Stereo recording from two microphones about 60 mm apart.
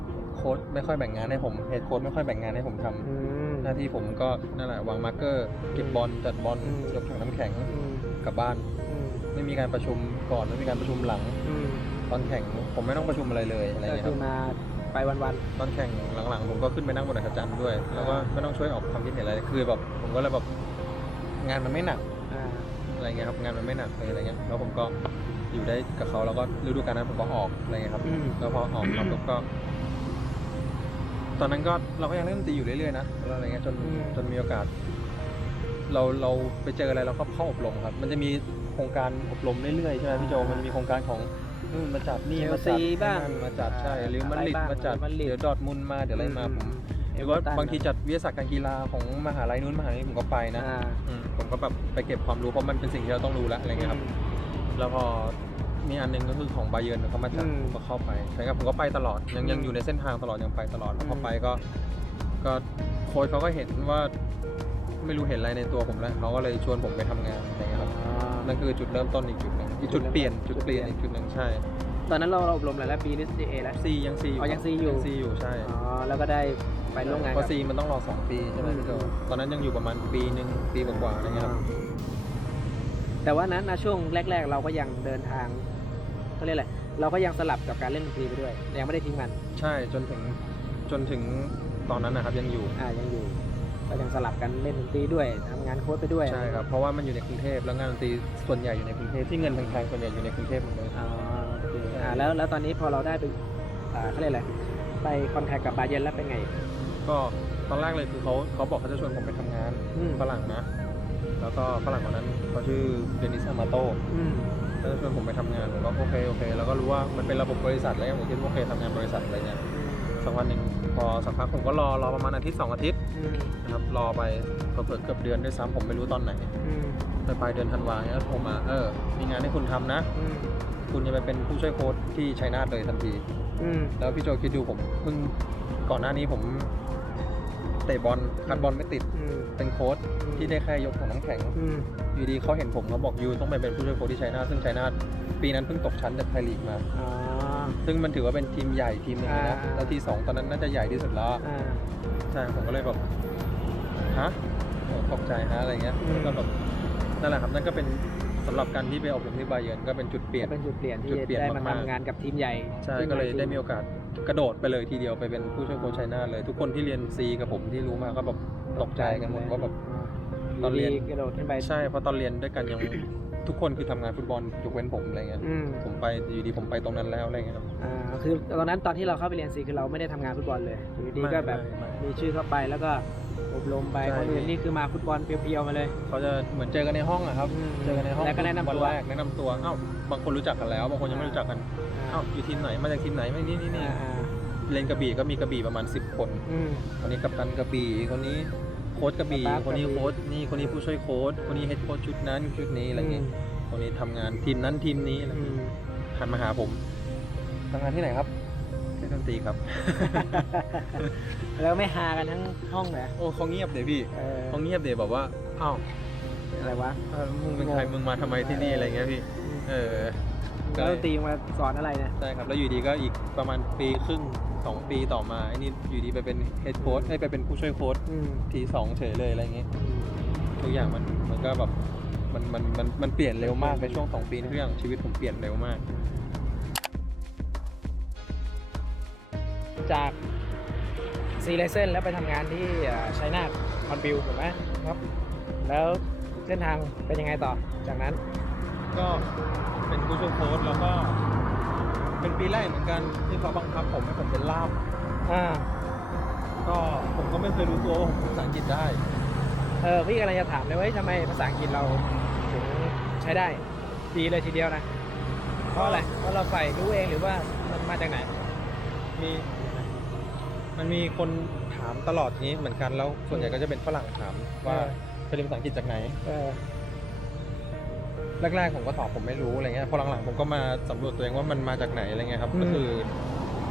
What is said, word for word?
โค้ชไม่ค่อยแบ่งงานให้ผมเฮดโค้ชไม่ค่อยแบ่งงานให้ผมทำหน้าที่ผมก็นั่นแหละวางมาร์กเกอร์เก็บบอลจัดบอลยกถังน้ำแข็งกลับบ้านไม่มีการประชุมก่อนไม่มีการประชุมหลังตอนแข่งผมไม่ต้องประชุมอะไรเลยอะไรอย่างเงี้ยครับมาไปวันๆตอนแข่งหลังๆผมก็ขึ้นไปนั่งบนอัศจรรย์ด้วยแล้วก็ไม่ต้องช่วยออกความคิดเห็นอะไรคือแบบผมก็เลยแบบงานมันไม่หนักอะไรเงี้ยครับงานมันไม่หนักอะไรเงี้ยแล้วผมก็อยู่ได้กับเขาแล้วก็ฤดูกาลนั้นผมก็ออกอะไรเงี้ยครับแล้วพอออกแล้วก็ตอนนั้นก็เราก็ยังเล่นดนตรีอยู่เรื่อยๆนะอะไรเงี้ยจนจนมีโอกาสเราเราไปเจออะไรเราก็เข้าอบรมครับมันจะมีโครงการอบรมเรื่อยๆใช่ไหมพี่โจมันจะมีโครงการของนู่นมาจัดนี่มาจัดบ้างมาจัดใช่หรือมาลิดมาจัดเดี๋ยวดอร์ทมุนด์มาเดี๋ยวอะไรมาผมหรือว่าบางทีจัดวิทยาศาสตร์การกีฬาของมหาลัยนู้นมหาลัยนี้ผมก็ไปนะผมก็แบบไปเก็บความรู้เพราะมันเป็นสิ่งที่เราต้องรู้แล้วอะไรเงี้ยครับแล้วพอมีอันนึงก็คือของบาเยิร์นเขามาจัดผมก็เข้าไปใช่ครับผมก็ไปตลอดยังยังอยู่ในเส้นทางตลอดยังไปตลอดแล้วพอไปก็ก็โค้ชเขาก็เห็นว่าไม่รู้เห็นอะไรในตัวผมแล้วเขาก็เลยชวนผมไปทำงานอะไรเงี้ยครับนั่นคือจุดเริ่มต้นอีกจุดนึงอีกจุดเปลี่ยนจุดเปลี่ยนอีกจุดนึงใช่ตอนนั้นเราเราอบรมอะไรแล้ว B หรือ เอ แล้ว C ยัง C อยู่อ๋อยัง C อยู่ C อยู่ใช่อ๋อแล้วก็ได้ไปร่วมงานเพราะ C มันต้องรอสองปีใช่ไหมพี่โจตอนนั้นยังอยู่ประมาณปีนึงปีกว่าๆอะไรเงี้ยครับแต่ว่านั้นนะช่วงแรกๆเราก็ยังเดินทางเขาเรียกอะไรเราก็ยังสลับกับการเล่นดนตรีไปด้วยยังไม่ได้ทิ้งมันใช่จนถึงจนถึงตอนนั้นนะครับยังอยู่อ่ายังอยู่ก็ยังสลับกันเล่นดนตรีด้วยทำงานโค้ชไปด้วยใช่ครับเพราะว่ามันอยู่ในกรุงเทพแล้วงานดนตรีส่วนใหญ่อยู่ในกรุงเทพที่เงินแพงๆส่วนใหญ่อยู่ในกรุงเทพหมดเลยอ๋อโอเคอ่าแล้วแล้วตอนนี้พอเราได้ไปอ่าเขาเรียกอะไรไปคอนแทคกับบาเยิร์นแล้วเป็นไงก็ตอนแรกเลยคือเขาเขาบอกเขาจะชวนผมไปทำงานฝรั่งนะแล้วก็ฝรั่งคนนั้นเขาชื่อเดนิส อามาโต้เขาจะชวนผมไปทำงานผมก็โอเคโอเคแล้วก็รู้ว่ามันเป็นระบบบริษัทอะไรอย่างเงี้ยผมคิดว่าโอเคทำงานบริษัทอะไรเงี้ยสักวันหนึ่งพอสักพักผมก็รอรอประมาณอาทิตย์สองอาทิตย์นะครับรอไปเกือบเกือบเดือนด้วยซ้ำผมไม่รู้ตอนไหนไปปลายเดือนธันวาเนี่ยผมมาเออมีงานให้คุณทำนะคุณจะไปเป็นผู้ช่วยโค้ชที่ชัยนาทเลยทันทีแล้วพี่โจคิดดูผมเพิ่งก่อนหน้านี้ผมเตะบอลคัดบอลไม่ติดเป็นโค้ชที่ได้แค่ยกถังน้ำแข็งอยู่ดีเขาเห็นผมเขาบอกยูต้องไปเป็นผู้ช่วยโค้ชที่ชัยนาทซึ่งชัยนาทปีนั้นเพิ่งตกชั้นจากไทยลีกมาซึ่งมันถือว่าเป็นทีมใหญ่ทีมหนึ่งนะแล้วทีสองตอนนั้นน่าจะใหญ่ที่สุดแล้วใช่ผมก็เลยแบบฮะตกใจฮะอะไรเงี้ยก็แบบนั่นแหละครับนั่นก็เป็นสำหรับการที่ไปอบรมที่บาเยิร์นก็เป็นจุดเปลี่ยนเป็นจุดเปลี่ยนที่ได้มาทำงานกับทีมใหญ่ใช่ก็เลยได้มีโอกาสกระโดดไปเลยทีเดียวไปเป็นผู้ช่วยโค้ชชัยนาทเลยทุกคนที่เรียน C กับผมที่รู้มาก็แบบตกใจกันหมดว่าแบบตอนเรียนกระโดดขึ้นไปใช่เพราะตอนเรียนด้วยกันยังทุกคนคือทำงานฟุตบอลยกเว้นผมอะไรเงี้ยผมไปอยู่ดีผมไปตรงนั้นแล้วอะไรเงี้ยครับอ่าคือตอนนั้นตอนที่เราเข้าไปเรียน C คือเราไม่ได้ทำงานฟุตบอลเลยอยู่ดีก็แบบมีชื่อเข้าไปแล้วก็อบรมไปคนอื่นนี่คือมาฟุตบอลเพียวๆมาเลยเขาจะเหมือนเจอกันในห้องอะครับเจอกันในห้องแล้วก็แนะนำตัวแรกแนะนำตัวอ้าวบางคนรู้จักกันแล้วบางคนยังไม่รู้จักกันอ้าวอยู่ทีมไหนมาจากทีมไหนไม่นี่นี่นี่เล่นกระบี่ก็มีกระบี่ประมาณสิบคนคนนี้กัปตันกระบี่คนนี้โค้ชกระบี่คนนี้โค้ชนี่คนนี้ผู้ช่วยโค้ชคนนี้เฮดโค้ชชุดนั้นชุดนี้อะไรเงี้ยคนนี้ทำงานทีมนั้นทีมนี้อะไรเงี้ยหันมาหาผมทำงานที่ไหนครับเล่นดนตรีครับแล้วไม่หากันทั้งห้องเลยโอ้เขาเงียบเดี๋ยวพี่เขาเงียบเดี๋ยวแบบว่าอ้าวอะไรวะมึงเป็นใครมึงมาทำไมที่นี่อะไรเงี้ยพี่เออแล้วดนตรีมาสอนอะไรเนี่ยใช่ครับแล้วอยู่ดีก็อีกประมาณปีครึ่งสองปีต่อมาไอ้นี่อยู่ดีไปเป็นเฮดโค้ชให้ไปเป็นผู้ช่วยโค้ชทีสองเฉยเลยอะไรเงี้ยทุกอย่างมันมันก็แบบมันมันมันมันเปลี่ยนเร็วมากในช่วงสองปีทุกอย่างชีวิตผมเปลี่ยนเร็วมากจากซีเลเซนแล้วไปทำงานที่ชัยนาทคอนบิลถูกไหมครับแล้วเส้นทางเป็นยังไงต่อจากนั้นก็เป็นผู้ช่วยโค้ชแล้วก็เป็นปีแรกเหมือนกันที่เขาบังคับผมให้ผมเป็นล่ามอ่าก็ผมก็ไม่เคยรู้ตัวว่าผมภาษาอังกฤษได้เออพี่กำลังจะถามเลยว่าทำไมภาษาอังกฤษเราถึงใช้ได้ดีเลยทีเดียวนะเพราะอะไรเพราะเราใฝ่รู้เองหรือว่ามันมาจากไหนมีมันมีคนถามตลอดนี้เหมือนกันแล้วส่วนใหญ่ก็จะเป็นฝรั่งถามว่าไปเรียนภาษาอังกฤษจากไหนแรกๆผมก็ตอบผมไม่รู้อะไรเงี้ยพอหลังๆผมก็มาสำรวจตัวเองว่ามันมาจากไหนอะไรเงี้ยครับก็คือ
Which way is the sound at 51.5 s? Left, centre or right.
Centre.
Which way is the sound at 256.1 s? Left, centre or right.
Centre.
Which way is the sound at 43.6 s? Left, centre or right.
Centre.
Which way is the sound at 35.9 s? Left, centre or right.
Centre.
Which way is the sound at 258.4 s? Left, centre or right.
Left.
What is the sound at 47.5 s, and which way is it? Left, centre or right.
Speech, centre.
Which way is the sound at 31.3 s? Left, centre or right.
Centre.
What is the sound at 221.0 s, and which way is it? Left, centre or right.
Speech, centre.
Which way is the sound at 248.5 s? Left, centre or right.
Left.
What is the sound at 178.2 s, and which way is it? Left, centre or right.
Speech, centre.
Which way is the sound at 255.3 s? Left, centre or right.
Centre.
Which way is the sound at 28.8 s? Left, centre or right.
Centre.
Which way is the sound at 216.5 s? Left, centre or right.
Centre.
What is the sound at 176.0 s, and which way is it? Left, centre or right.
Speech, centre.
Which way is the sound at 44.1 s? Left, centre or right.
Centre.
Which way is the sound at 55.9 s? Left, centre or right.
Centre.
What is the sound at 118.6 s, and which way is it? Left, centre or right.
Speech, centre.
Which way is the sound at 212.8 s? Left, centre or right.
Centre.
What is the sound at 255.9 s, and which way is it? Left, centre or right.
Music, right.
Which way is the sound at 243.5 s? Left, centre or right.
Left.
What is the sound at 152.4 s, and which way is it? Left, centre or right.
Speech, centre.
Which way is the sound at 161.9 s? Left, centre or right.
Centre.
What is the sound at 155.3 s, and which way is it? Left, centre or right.
Speech, centre.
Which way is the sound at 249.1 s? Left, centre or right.
Left.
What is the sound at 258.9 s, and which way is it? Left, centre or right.
Vehicle, left.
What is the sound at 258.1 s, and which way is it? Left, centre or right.
Speech, left.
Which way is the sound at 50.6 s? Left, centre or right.
Centre.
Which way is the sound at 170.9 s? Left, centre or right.
Centre.